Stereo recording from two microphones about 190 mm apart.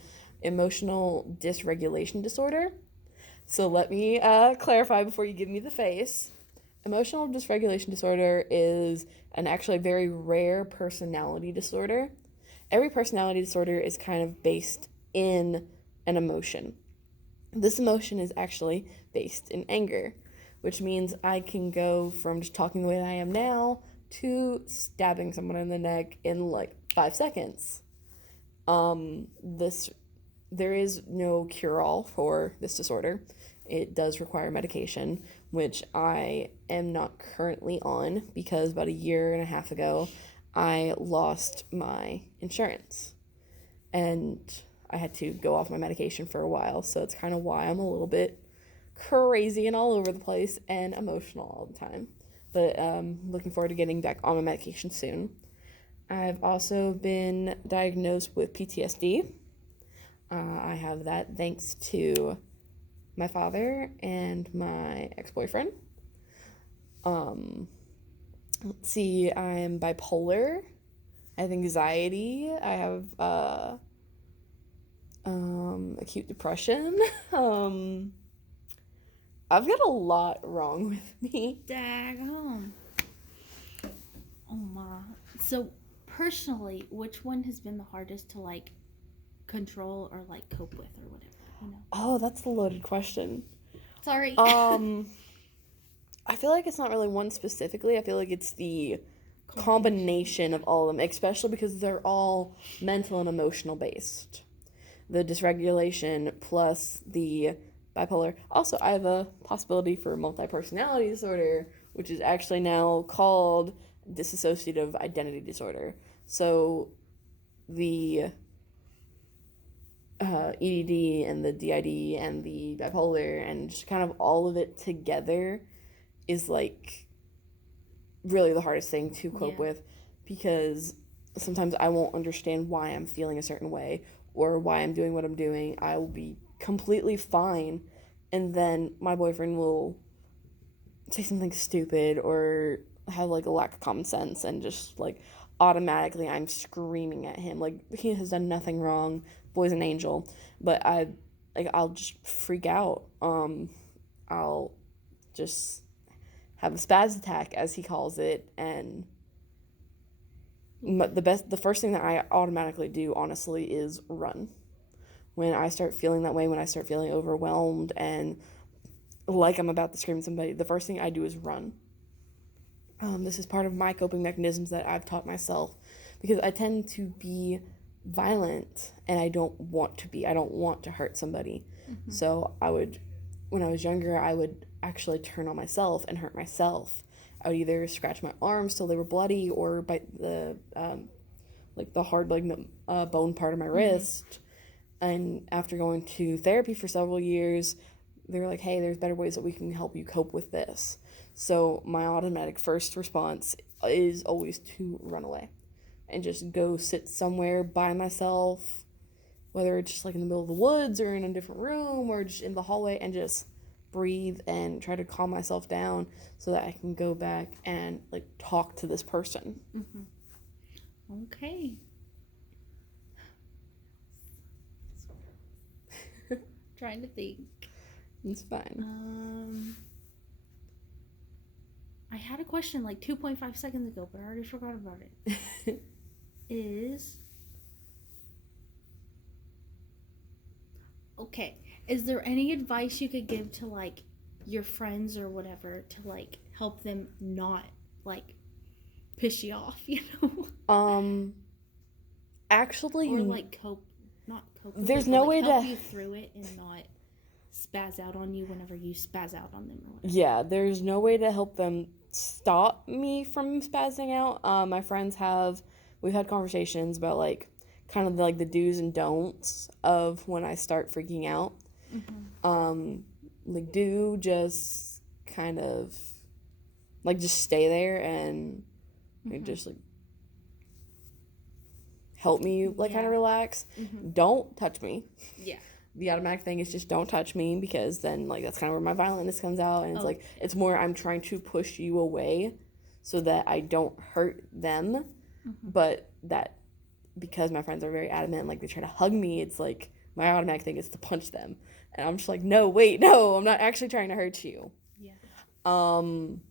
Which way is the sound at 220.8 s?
40° left (ahead or behind).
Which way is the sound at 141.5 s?
40° left (ahead or behind).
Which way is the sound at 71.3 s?
35° left (ahead or behind).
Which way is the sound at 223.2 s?
40° left (ahead or behind).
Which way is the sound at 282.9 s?
40° left (ahead or behind).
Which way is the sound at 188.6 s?
40° left (ahead or behind).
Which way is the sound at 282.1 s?
40° left (ahead or behind).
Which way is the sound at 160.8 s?
40° left (ahead or behind).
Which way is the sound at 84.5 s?
35° left (ahead or behind).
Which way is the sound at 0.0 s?
40° left (ahead or behind).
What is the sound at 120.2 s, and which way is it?
Speech, 45° left (ahead or behind).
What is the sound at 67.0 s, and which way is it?
Speech, 40° left (ahead or behind).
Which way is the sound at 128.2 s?
40° left (ahead or behind).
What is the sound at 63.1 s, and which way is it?
Speech, 40° left (ahead or behind).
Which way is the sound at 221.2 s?
40° left (ahead or behind).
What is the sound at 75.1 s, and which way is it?
Speech, 35° left (ahead or behind).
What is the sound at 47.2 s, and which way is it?
Speech, 40° left (ahead or behind).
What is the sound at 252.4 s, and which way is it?
A woman's voice, 40° left (ahead or behind).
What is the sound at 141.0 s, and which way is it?
A woman's voice, 40° left (ahead or behind).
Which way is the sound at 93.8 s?
40° left (ahead or behind).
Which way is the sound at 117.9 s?
40° left (ahead or behind).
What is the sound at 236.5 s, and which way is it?
A woman's voice, 40° left (ahead or behind).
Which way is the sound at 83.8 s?
45° left (ahead or behind).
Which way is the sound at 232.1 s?
40° left (ahead or behind).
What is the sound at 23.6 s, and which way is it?
A woman's voice, 40° left (ahead or behind).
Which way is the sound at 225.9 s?
45° left (ahead or behind).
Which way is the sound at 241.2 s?
40° left (ahead or behind).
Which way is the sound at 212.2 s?
40° left (ahead or behind).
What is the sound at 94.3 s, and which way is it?
Speech, 40° left (ahead or behind).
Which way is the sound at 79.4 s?
35° left (ahead or behind).